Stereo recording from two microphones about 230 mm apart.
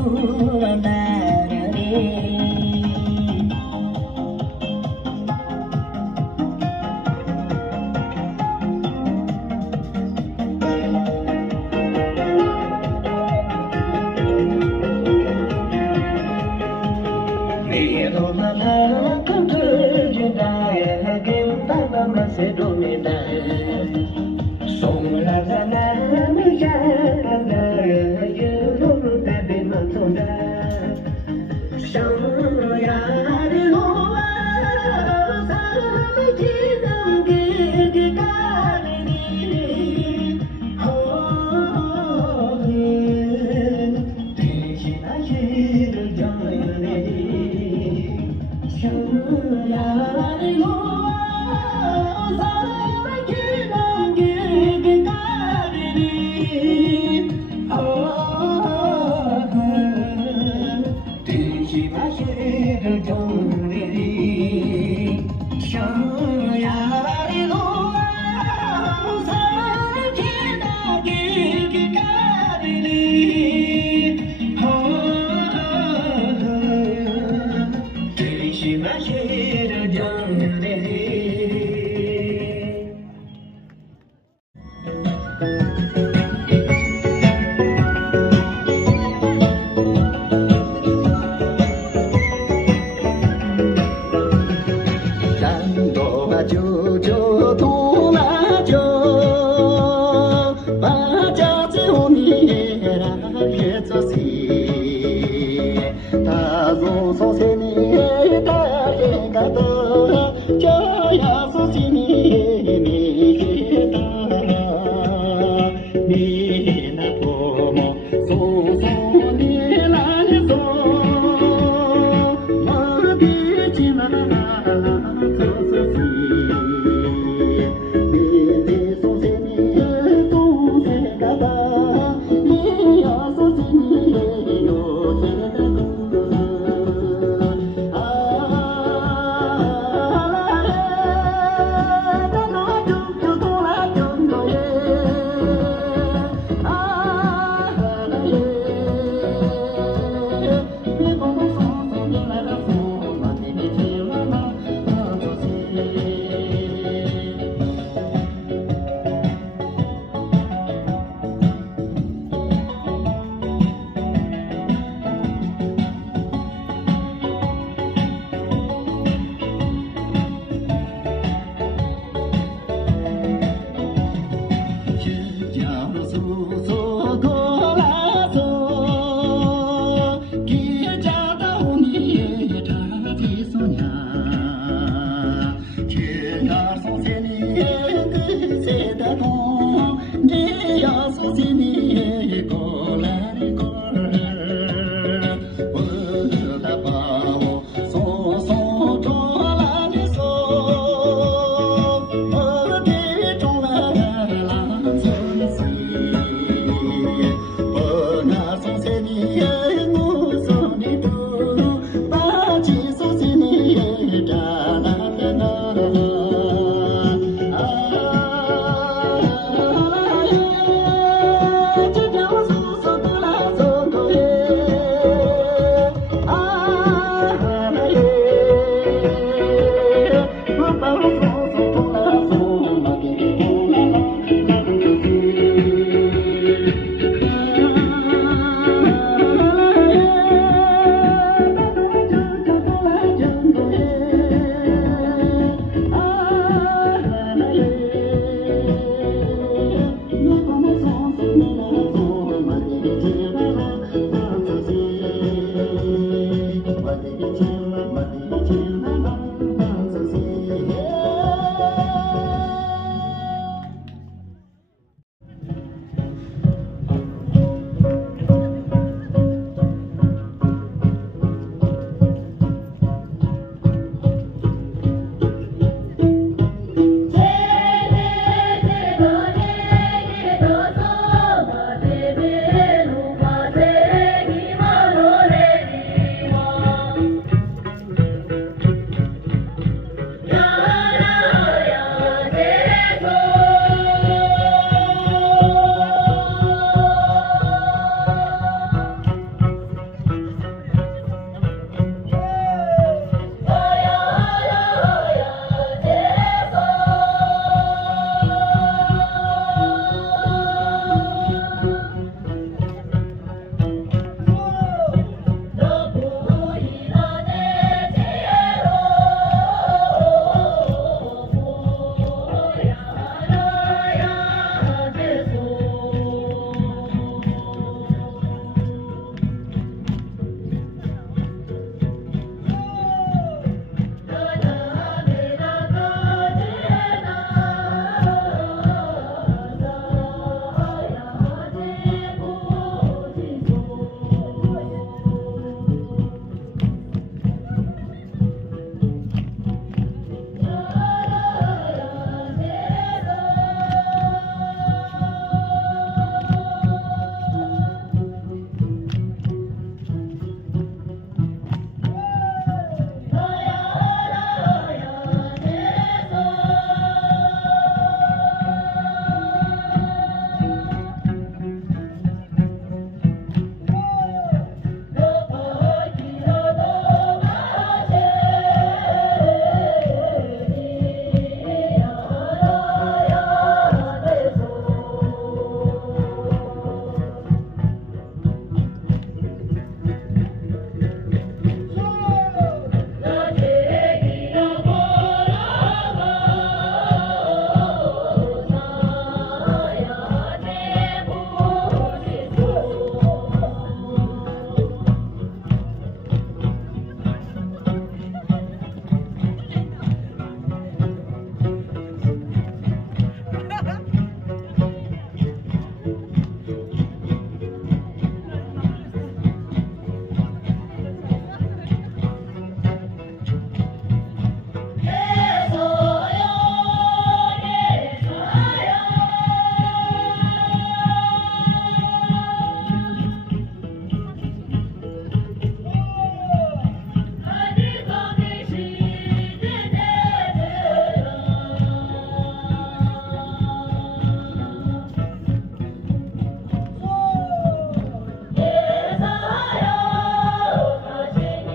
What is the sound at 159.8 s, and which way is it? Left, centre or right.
Music, right.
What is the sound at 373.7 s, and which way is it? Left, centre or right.
Music, left.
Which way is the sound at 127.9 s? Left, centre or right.
Left.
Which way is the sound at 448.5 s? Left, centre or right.
Right.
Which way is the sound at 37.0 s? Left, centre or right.
Left.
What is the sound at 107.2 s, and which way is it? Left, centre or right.
Music, centre.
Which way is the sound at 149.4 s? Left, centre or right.
Right.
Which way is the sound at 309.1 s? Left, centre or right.
Left.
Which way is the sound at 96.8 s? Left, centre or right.
Left.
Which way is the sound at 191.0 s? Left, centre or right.
Right.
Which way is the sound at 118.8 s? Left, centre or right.
Left.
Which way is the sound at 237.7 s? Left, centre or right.
Left.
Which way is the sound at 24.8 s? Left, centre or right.
Left.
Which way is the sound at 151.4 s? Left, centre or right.
Right.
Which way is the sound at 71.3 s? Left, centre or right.
Right.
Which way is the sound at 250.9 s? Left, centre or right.
Left.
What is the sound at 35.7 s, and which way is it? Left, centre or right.
Music, left.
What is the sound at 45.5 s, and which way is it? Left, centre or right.
Music, left.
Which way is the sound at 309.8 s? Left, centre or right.
Right.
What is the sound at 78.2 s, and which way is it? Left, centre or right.
Music, right.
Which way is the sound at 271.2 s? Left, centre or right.
Centre.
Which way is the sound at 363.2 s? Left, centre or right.
Left.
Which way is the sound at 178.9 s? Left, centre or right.
Right.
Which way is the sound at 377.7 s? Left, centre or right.
Left.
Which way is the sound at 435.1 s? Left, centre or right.
Left.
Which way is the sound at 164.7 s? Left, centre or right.
Right.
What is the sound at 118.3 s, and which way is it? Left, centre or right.
Music, left.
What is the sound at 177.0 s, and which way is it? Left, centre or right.
Music, right.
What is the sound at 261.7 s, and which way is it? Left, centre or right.
Music, right.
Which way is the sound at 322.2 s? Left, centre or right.
Left.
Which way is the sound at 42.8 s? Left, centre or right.
Left.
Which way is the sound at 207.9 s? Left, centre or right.
Centre.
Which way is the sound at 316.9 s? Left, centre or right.
Right.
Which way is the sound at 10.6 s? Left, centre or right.
Centre.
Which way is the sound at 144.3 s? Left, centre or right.
Centre.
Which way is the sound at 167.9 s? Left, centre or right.
Right.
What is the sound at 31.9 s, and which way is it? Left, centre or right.
Music, left.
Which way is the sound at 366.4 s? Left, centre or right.
Left.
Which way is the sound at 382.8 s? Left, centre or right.
Centre.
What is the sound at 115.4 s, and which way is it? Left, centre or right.
Music, left.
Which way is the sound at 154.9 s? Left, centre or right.
Right.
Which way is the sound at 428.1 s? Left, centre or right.
Left.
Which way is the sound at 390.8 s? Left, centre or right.
Right.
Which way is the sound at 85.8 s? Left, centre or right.
Centre.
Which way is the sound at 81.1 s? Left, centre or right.
Centre.